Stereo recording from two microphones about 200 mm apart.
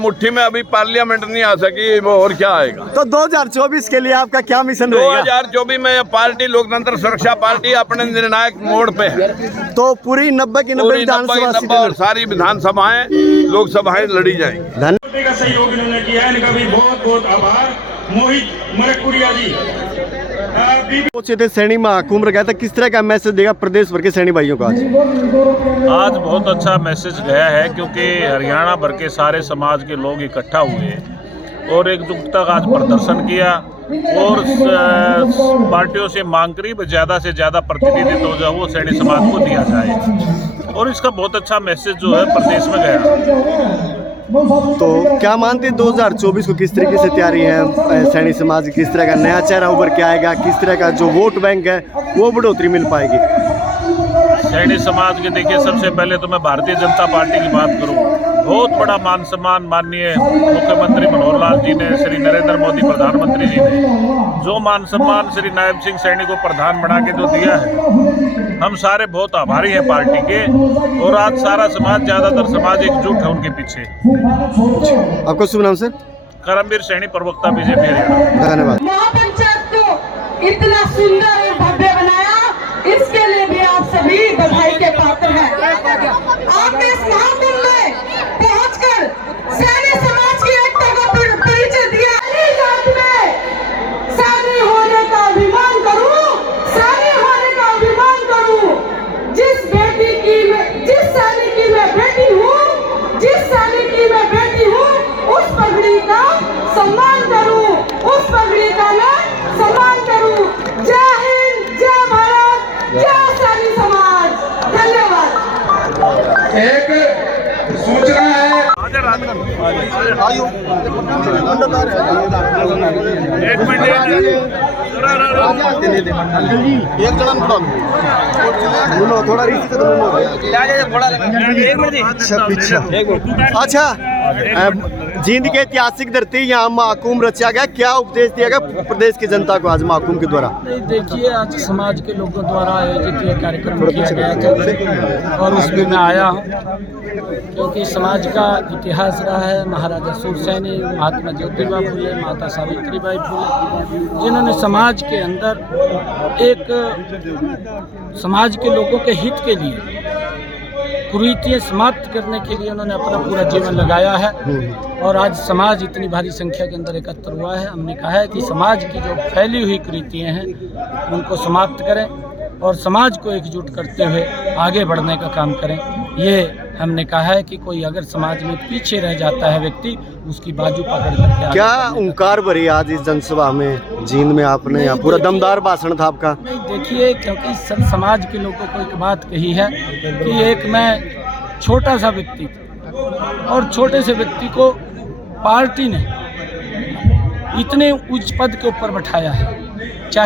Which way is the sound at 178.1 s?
5° right (ahead or behind).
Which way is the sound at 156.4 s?
10° right (ahead or behind).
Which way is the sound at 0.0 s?
Centre (ahead or behind).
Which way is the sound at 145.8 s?
Centre (ahead or behind).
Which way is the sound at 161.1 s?
5° right (ahead or behind).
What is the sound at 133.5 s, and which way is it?
A man's voice, centre (ahead or behind).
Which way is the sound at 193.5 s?
10° right (ahead or behind).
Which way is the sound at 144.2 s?
Centre (ahead or behind).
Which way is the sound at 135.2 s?
5° right (ahead or behind).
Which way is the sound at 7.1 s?
5° left (ahead or behind).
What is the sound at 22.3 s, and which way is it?
A man's voice, 5° right (ahead or behind).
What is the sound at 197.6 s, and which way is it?
A man's voice, 10° right (ahead or behind).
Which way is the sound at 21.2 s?
5° right (ahead or behind).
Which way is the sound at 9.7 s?
15° right (ahead or behind).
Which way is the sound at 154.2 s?
10° right (ahead or behind).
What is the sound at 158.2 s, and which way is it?
Speech, 5° right (ahead or behind).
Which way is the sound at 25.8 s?
5° right (ahead or behind).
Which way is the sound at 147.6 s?
5° right (ahead or behind).